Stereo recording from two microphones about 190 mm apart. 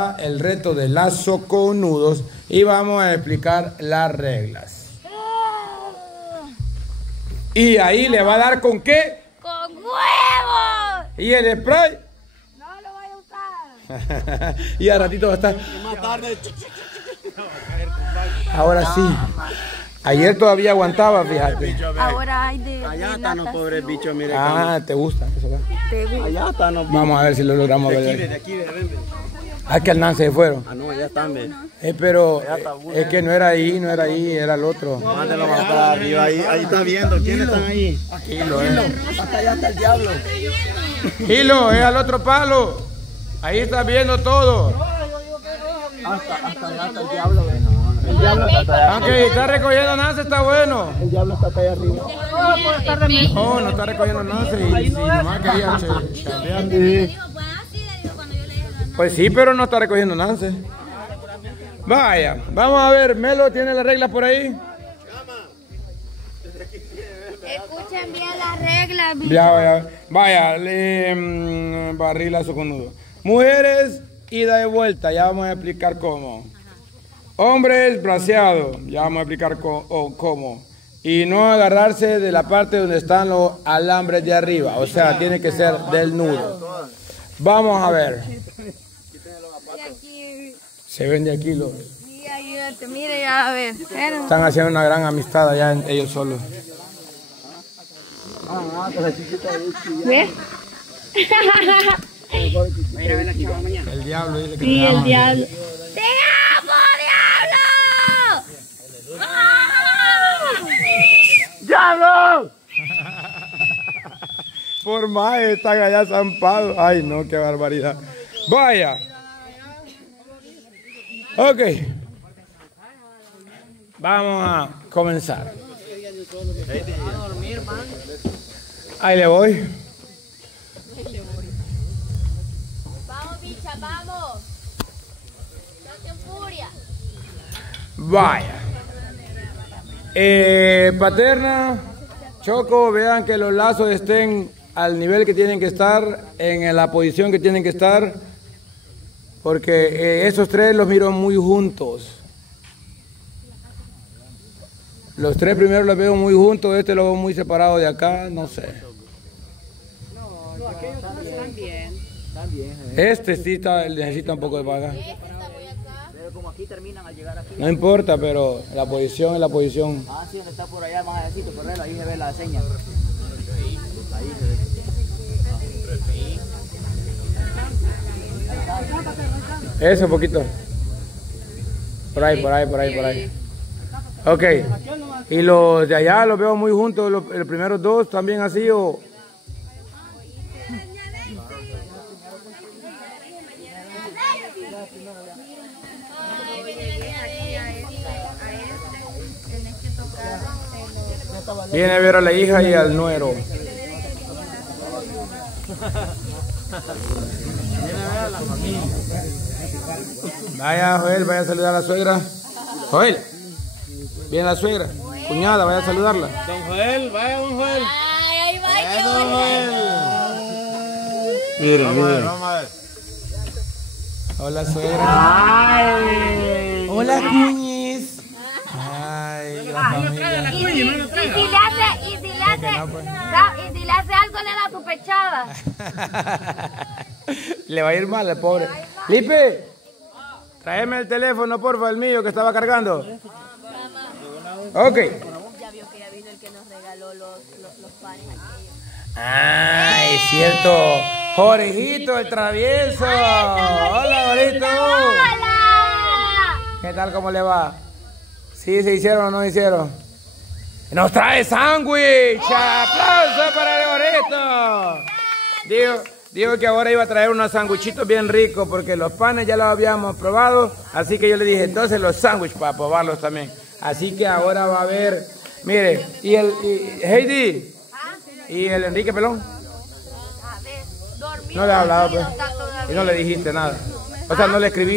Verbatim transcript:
El reto de lazo con nudos y vamos a explicar las reglas. Y ahí le va a dar ¿con qué? ¡Con huevos! ¿Y el spray? No lo voy a usar. Y al ratito va a estar. Más tarde. Ahora sí. Ayer todavía aguantaba, fíjate. Ahora hay de. Allá están los pobres bichos, mire. Ah, ¿te gusta? ¿Te gusta? Allá están los bichos. Vamos a ver si lo logramos ver. De aquí, de aquí, de Ah, que al Nance se fueron. Ah, no, ya están, ve. Eh, pero eh, es que no era ahí, no era ahí, era el otro. Mándelo más para arriba, ahí, ahí está viendo. ¿Quiénes están ahí? Hilo, eh. Hasta allá está el diablo. Hilo, es al otro palo. Ahí está viendo todo. Hasta, hasta allá está el diablo, ve. El diablo está allá. Aunque está recogiendo Nance, está bueno. El diablo está allá arriba. No, no está recogiendo Nance. Y si nomás quería chambear. Pues sí, pero no está recogiendo Nance. Vaya, vamos a ver, Melo, ¿tiene las reglas por ahí? Escuchen bien las reglas, bicho. Ya, vaya, vaya, le, mmm, barril lazo con nudo. Mujeres, ida de vuelta, ya vamos a explicar cómo. Hombres, braceado, ya vamos a explicar cómo, oh, cómo. Y no agarrarse de la parte donde están los alambres de arriba, o sea, tiene que ser del nudo. Vamos a ver. Se ven de aquí los. Mire, ya a ver. Están haciendo una gran amistad allá en ellos solos. ¿Ves? El diablo dice que sí, te ama. El diablo. ¡Te amo, diablo! ¡Diablo! Por más están allá zampados. Ay, no, qué barbaridad. Vaya. Ok. Vamos a comenzar. Ahí le voy. Vamos, bicha, vamos. No te furia. Vaya. Eh, Paterna, Choco, vean que los lazos estén al nivel que tienen que estar, en la posición que tienen que estar, porque eh, esos tres los miro muy juntos. Los tres primeros los veo muy juntos, este lo veo muy separado de acá, no sé. No, no, aquellos tres están bien. Están bien. Este sí está, necesita un poco de paga. Este está muy acá. Pero como aquí terminan al llegar aquí. No importa, pero la posición es la posición. Ah, sí, donde está por allá más allacito, correlo, ahí se ve la señal. Ahí se ve. Eso, poquito. Por ahí, por ahí, por ahí, por ahí. Ok. Y los de allá los veo muy juntos, los, los primeros dos también así o... Viene a ver a la hija y al nuero. Vaya, Joel, vaya a saludar a la suegra. Joel, viene la suegra. Cuñada, vaya a saludarla. Don Joel, vaya, don Joel. Ay, ahí vaya, don Joel. Miren, vamos miren. A ver, vamos a ver. Hola, suegra. Ay. Hola, cuñis. Ay, la familia. Y, y, y, si le hace, y si le hace, no, pues. y si le hace algo, le da su pechada. Le va a ir mal al pobre. Lipe, tráeme el teléfono, porfa, el mío que estaba cargando. Ok. Ya vio que ya vino el que nos regaló los, los, los panes aquellos. Ah, es cierto. Jorejito, el travieso. Hola, Jorejito. Hola. ¿Qué tal, cómo le va? ¿Sí se hicieron o no hicieron? Nos trae sándwich. ¡Aplausos para el Jorejito! Digo, digo que ahora iba a traer unos sándwichitos bien ricos porque los panes ya los habíamos probado. Así que yo le dije, entonces los sándwiches para probarlos también. Así que ahora va a haber, mire, y el, y, Heidi, y el Enrique Pelón. A ver, dormido. No le he hablado, pues. Y no le dijiste nada. O sea, no le escribí.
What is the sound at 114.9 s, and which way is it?
Speech, 15° left (ahead or behind).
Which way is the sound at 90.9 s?
55° left (ahead or behind).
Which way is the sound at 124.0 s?
45° left (ahead or behind).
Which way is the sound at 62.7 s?
20° left (ahead or behind).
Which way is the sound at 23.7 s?
70° left (ahead or behind).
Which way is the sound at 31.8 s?
25° left (ahead or behind).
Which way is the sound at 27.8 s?
65° left (ahead or behind).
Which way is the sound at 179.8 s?
10° left (ahead or behind).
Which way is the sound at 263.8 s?
10° left (ahead or behind).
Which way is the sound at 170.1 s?
35° right (ahead or behind).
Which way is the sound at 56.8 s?
15° right (ahead or behind).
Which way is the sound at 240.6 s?
10° left (ahead or behind).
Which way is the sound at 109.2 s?
25° right (ahead or behind).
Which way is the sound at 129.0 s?
35° left (ahead or behind).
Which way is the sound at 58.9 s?
10° left (ahead or behind).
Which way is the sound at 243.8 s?
30° right (ahead or behind).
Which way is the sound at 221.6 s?
30° left (ahead or behind).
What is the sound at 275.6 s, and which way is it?
Speech, 10° left (ahead or behind).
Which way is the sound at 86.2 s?
5° left (ahead or behind).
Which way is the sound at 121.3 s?
30° left (ahead or behind).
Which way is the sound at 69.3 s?
40° left (ahead or behind).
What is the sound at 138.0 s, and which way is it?
Speech, centre (ahead or behind).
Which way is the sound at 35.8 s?
35° right (ahead or behind).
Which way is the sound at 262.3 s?
15° right (ahead or behind).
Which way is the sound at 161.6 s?
45° right (ahead or behind).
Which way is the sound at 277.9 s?
10° left (ahead or behind).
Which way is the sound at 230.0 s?
50° right (ahead or behind).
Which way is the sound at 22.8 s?
65° left (ahead or behind).